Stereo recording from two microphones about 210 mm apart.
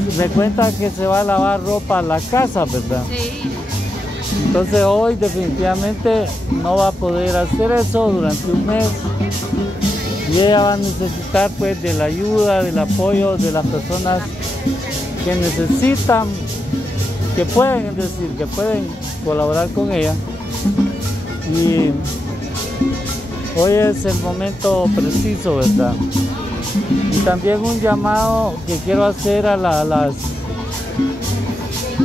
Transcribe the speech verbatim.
Me cuenta que se va a lavar ropa a la casa, ¿verdad? Sí. Entonces hoy definitivamente no va a poder hacer eso durante un mes. Y ella va a necesitar pues de la ayuda, del apoyo de las personas que necesitan, que pueden, es decir, que pueden colaborar con ella. Y hoy es el momento preciso, ¿verdad? Y también un llamado que quiero hacer a, la, a las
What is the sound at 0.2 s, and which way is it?
Speech, 15° left (ahead or behind).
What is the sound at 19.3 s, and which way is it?
Speech, 10° left (ahead or behind).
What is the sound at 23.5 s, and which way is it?
Speech, 15° left (ahead or behind).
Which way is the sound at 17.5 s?
10° left (ahead or behind).